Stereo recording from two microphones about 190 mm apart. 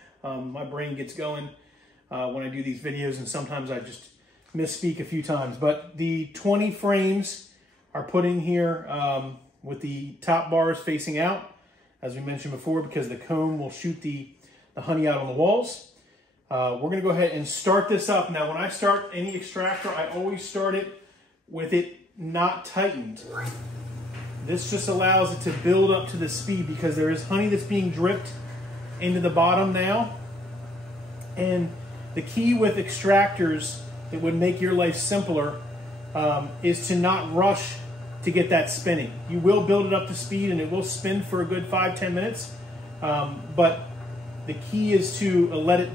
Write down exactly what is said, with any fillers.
Um, my brain gets going uh, when I do these videos, and sometimes I just misspeak a few times. But the twenty frames are put in here um, with the top bars facing out, as we mentioned before, because the comb will shoot the, the honey out on the walls. Uh, we're going to go ahead and start this up. Now, when I start any extractor, I always start it with it not tightened. This just allows it to build up to the speed, because there is honey that's being dripped into the bottom now. And the key with extractors that would make your life simpler um, is to not rush to get that spinning. You will build it up to speed and it will spin for a good five, ten minutes. Um, but the key is to let it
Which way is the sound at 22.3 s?
15° right (ahead or behind).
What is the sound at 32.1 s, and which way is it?
Speech, 10° right (ahead or behind).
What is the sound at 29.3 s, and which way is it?
Speech, 15° right (ahead or behind).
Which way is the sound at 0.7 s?
10° right (ahead or behind).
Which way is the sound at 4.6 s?
15° right (ahead or behind).